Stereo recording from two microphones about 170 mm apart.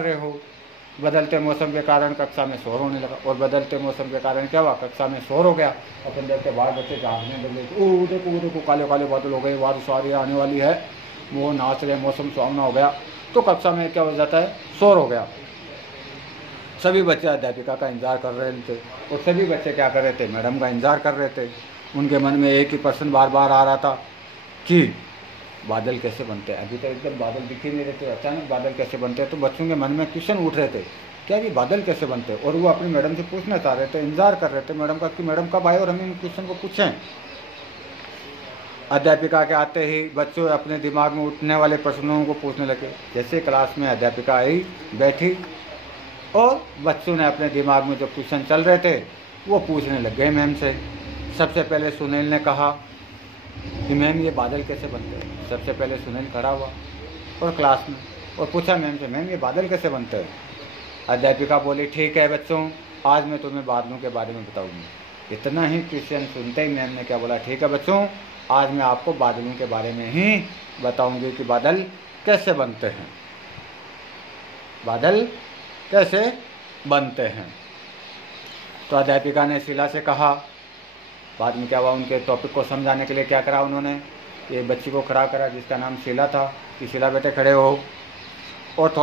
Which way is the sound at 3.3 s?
30° right (ahead or behind).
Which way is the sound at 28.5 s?
45° right (ahead or behind).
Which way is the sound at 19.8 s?
40° right (ahead or behind).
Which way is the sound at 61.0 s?
35° right (ahead or behind).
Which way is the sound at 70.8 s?
30° right (ahead or behind).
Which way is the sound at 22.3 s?
30° right (ahead or behind).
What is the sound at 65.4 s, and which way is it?
Speech, 40° right (ahead or behind).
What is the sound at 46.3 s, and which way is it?
Speech, 40° right (ahead or behind).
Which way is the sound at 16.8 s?
30° right (ahead or behind).